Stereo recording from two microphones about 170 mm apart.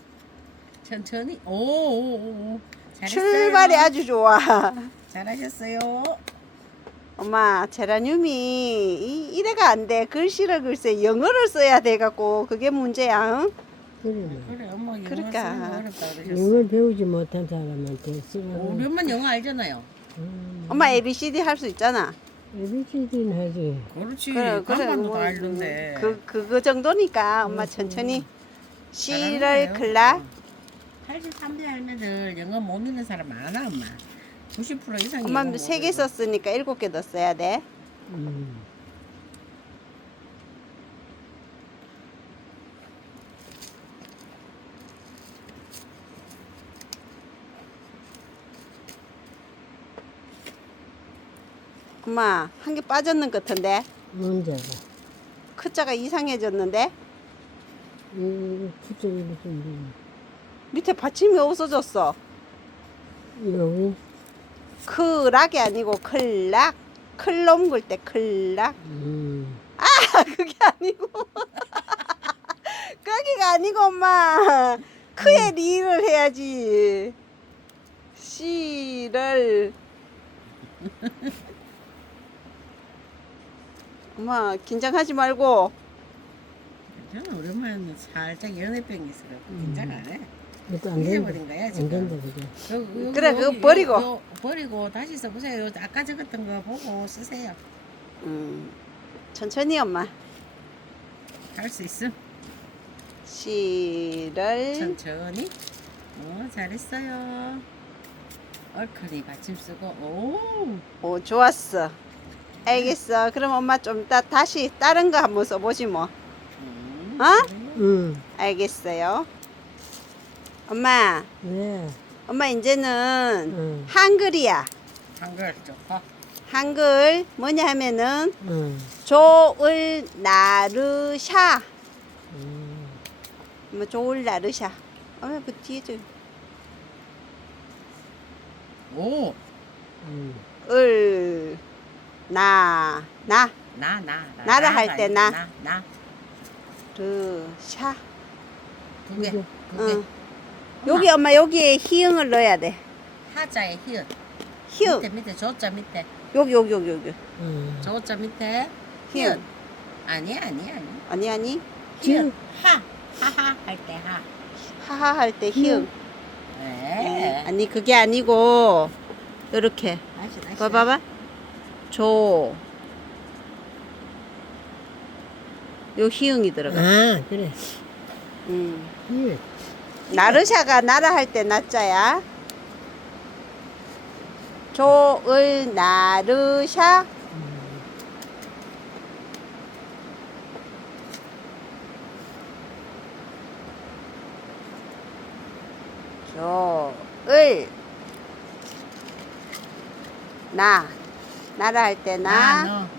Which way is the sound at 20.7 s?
Centre (ahead or behind).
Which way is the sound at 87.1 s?
70° right (ahead or behind).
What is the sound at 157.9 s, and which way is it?
Speech, 80° right.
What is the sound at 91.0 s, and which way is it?
Speech, 80° right.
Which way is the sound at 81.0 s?
90° right.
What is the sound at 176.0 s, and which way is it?
Speech, 5° left (ahead or behind).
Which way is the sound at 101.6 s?
80° right.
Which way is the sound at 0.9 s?
70° right (ahead or behind).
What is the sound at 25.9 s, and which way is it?
A woman's voice, 5° right (ahead or behind).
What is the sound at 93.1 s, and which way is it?
Speech, centre (ahead or behind).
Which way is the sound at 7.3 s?
Centre (ahead or behind).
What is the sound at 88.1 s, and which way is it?
Speech, 80° right.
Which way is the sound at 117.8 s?
15° left (ahead or behind).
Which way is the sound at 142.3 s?
5° left (ahead or behind).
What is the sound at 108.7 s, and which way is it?
Speech, 85° right.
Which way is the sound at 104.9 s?
75° right (ahead or behind).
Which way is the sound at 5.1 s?
90° right.